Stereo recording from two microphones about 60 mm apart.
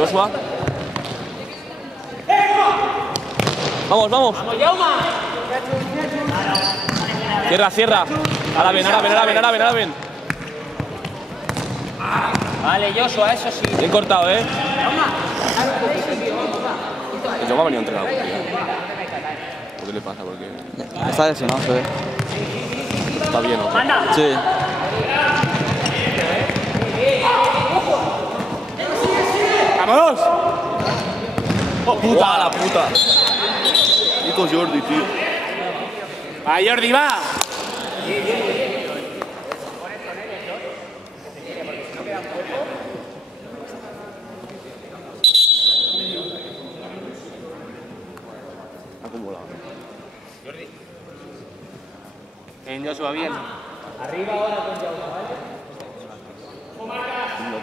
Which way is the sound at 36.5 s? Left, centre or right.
Centre.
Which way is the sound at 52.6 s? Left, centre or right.
Centre.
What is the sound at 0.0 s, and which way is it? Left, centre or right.
Speech, centre.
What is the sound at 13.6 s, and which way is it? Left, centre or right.
Speech, centre.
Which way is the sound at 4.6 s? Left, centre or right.
Centre.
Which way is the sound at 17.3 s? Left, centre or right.
Centre.